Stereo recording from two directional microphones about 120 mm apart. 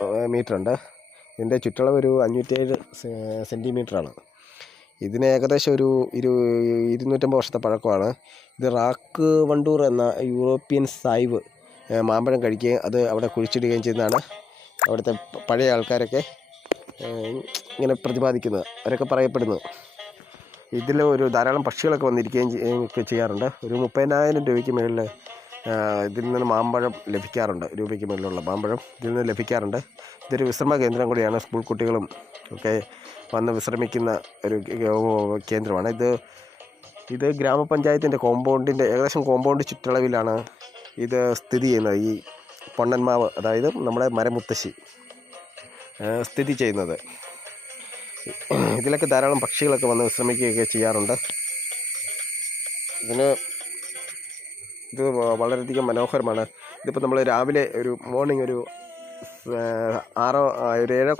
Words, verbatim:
Metre ഉണ്ട്. ഇതിൻ്റെ ചുറ്റളവ് ഒരു അഞ്ഞൂറ്റേഴ് സെൻറ്റിമീറ്ററാണ്. ഇതിന് ഏകദേശം ഒരു ഇരു ഇരുന്നൂറ്റമ്പത് വർഷത്തെ പഴക്കമാണ്. ഇത് റാക്ക് വണ്ടൂർ എന്ന യൂറോപ്യൻ സായിവ് മാമ്പഴം കഴിക്കുകയും അത് അവിടെ കുഴിച്ചിടുകയും ചെയ്യുന്നതാണ് അവിടുത്തെ പഴയ ആൾക്കാരൊക്കെ ഇങ്ങനെ പ്രതിപാദിക്കുന്നത്, അവരൊക്കെ പറയപ്പെടുന്നത്. ഇതിൽ ഒരു ധാരാളം പക്ഷികളൊക്കെ വന്നിരിക്കുകയും ഒക്കെ ചെയ്യാറുണ്ട്. ഒരു മുപ്പതിനായിരം രൂപയ്ക്ക് മുകളിൽ ഇതിൽ നിന്ന് മാമ്പഴം ലഭിക്കാറുണ്ട്. രൂപയ്ക്ക് മുകളിലുള്ള മാമ്പഴം ഇതിൽ നിന്ന് ലഭിക്കാറുണ്ട്. ഇതൊരു വിശ്രമ കേന്ദ്രം കൂടിയാണ്. സ്കൂൾ കുട്ടികളും ഒക്കെ വന്ന് വിശ്രമിക്കുന്ന ഒരു കേന്ദ്രമാണ് ഇത്. ഇത് ഗ്രാമപഞ്ചായത്തിൻ്റെ കോമ്പൗണ്ടിൻ്റെ ഏകദേശം കോമ്പൗണ്ട് ചുറ്റളവിലാണ് ഇത് സ്ഥിതി ചെയ്യുന്നത്. ഈ പൊണ്ണന്മാവ്, അതായത് നമ്മുടെ മരമുത്തശ്ശി സ്ഥിതി ചെയ്യുന്നത്. ഇതിലൊക്കെ ധാരാളം പക്ഷികളൊക്കെ വന്ന് വിശ്രമിക്കുകയൊക്കെ ചെയ്യാറുണ്ട്. ഇതിന് ഇത് വളരെയധികം മനോഹരമാണ്. ഇതിപ്പോൾ നമ്മൾ രാവിലെ ഒരു മോർണിംഗ് ഒരു ആറോ ഒരു ഏഴോ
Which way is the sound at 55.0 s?
15° left (ahead or behind).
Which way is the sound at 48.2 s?
25° right (ahead or behind).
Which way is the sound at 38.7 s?
25° right (ahead or behind).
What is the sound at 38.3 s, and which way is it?
Speech, 10° right (ahead or behind).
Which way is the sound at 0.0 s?
5° right (ahead or behind).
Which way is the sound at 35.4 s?
35° right (ahead or behind).